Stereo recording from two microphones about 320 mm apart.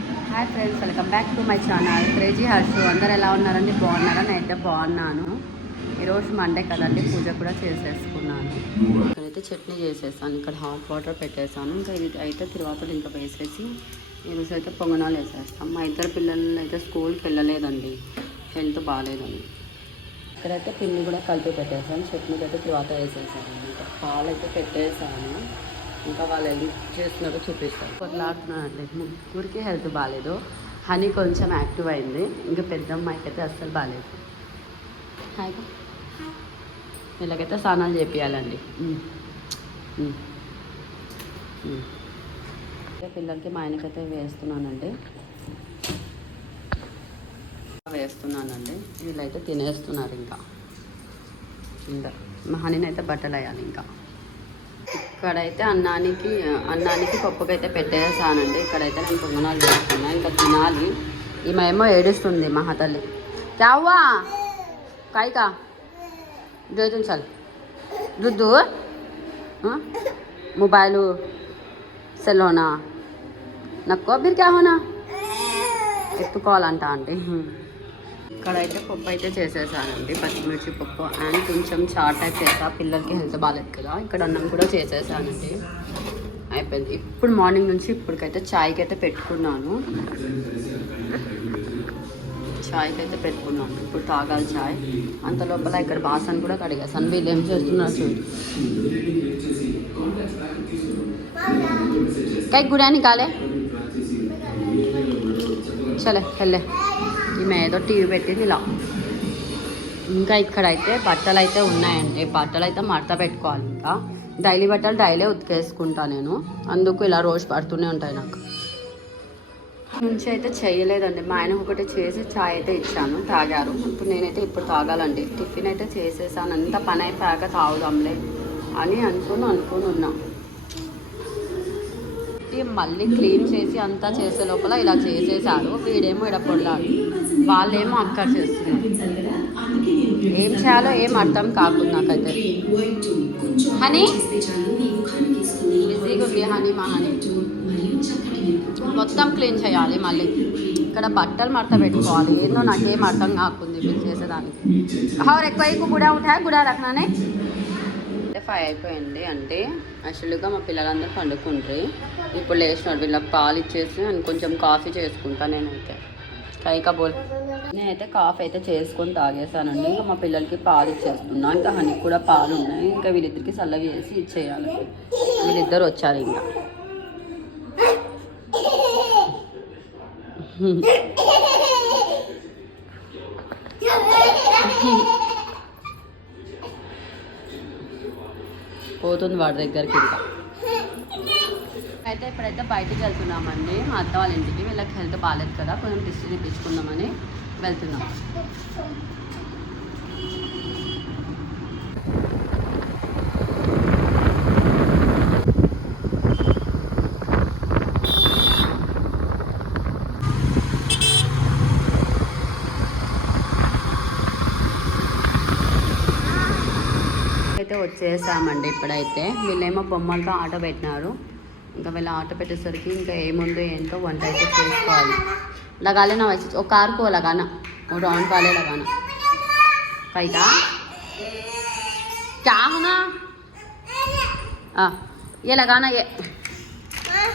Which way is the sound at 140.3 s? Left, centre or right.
Centre.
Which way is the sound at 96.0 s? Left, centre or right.
Centre.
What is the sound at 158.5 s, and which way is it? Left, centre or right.
A woman's voice, centre.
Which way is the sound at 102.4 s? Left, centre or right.
Centre.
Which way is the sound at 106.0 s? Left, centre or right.
Centre.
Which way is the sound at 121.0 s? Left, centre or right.
Centre.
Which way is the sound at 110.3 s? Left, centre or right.
Centre.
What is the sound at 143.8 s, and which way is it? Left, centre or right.
A woman's voice, centre.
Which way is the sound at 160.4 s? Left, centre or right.
Centre.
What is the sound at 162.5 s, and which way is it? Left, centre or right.
Speech, centre.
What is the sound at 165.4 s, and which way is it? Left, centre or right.
Speech, centre.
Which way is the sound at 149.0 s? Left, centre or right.
Centre.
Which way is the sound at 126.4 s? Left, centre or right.
Centre.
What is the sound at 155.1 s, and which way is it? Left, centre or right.
A woman's voice, centre.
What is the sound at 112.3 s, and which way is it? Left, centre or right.
Speech, centre.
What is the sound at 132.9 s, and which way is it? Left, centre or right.
A woman's voice, centre.